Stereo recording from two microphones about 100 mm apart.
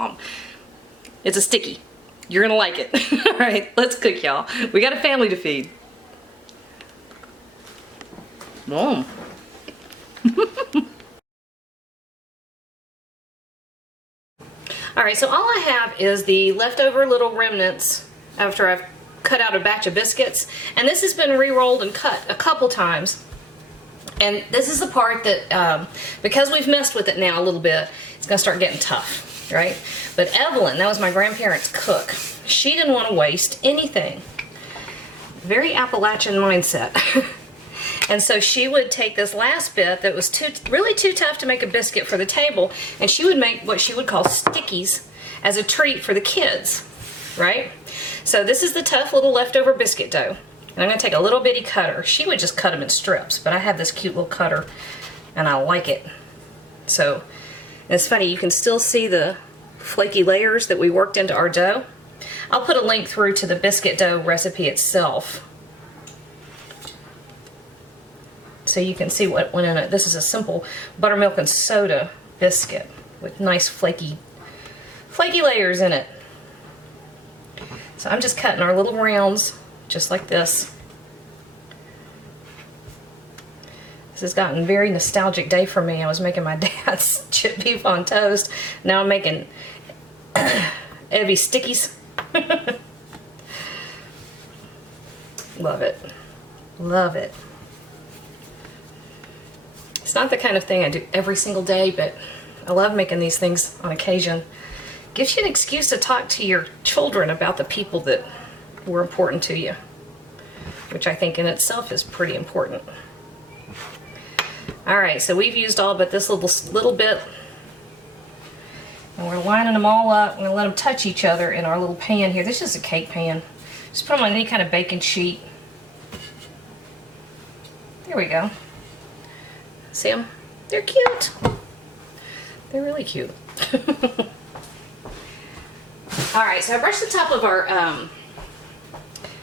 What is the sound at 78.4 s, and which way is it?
Speech, 15° left (ahead or behind).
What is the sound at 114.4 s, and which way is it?
Speech, 20° left (ahead or behind).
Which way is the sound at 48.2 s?
20° left (ahead or behind).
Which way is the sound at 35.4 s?
15° left (ahead or behind).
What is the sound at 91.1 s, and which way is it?
A woman's voice, 20° left (ahead or behind).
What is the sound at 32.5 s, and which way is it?
Speech, 15° left (ahead or behind).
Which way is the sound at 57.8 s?
20° left (ahead or behind).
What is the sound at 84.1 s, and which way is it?
Speech, 15° left (ahead or behind).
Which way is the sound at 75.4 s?
15° left (ahead or behind).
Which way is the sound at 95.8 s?
15° left (ahead or behind).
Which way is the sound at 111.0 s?
20° left (ahead or behind).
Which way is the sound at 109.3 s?
20° left (ahead or behind).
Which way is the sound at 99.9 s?
15° left (ahead or behind).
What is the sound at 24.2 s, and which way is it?
A woman's voice, 15° left (ahead or behind).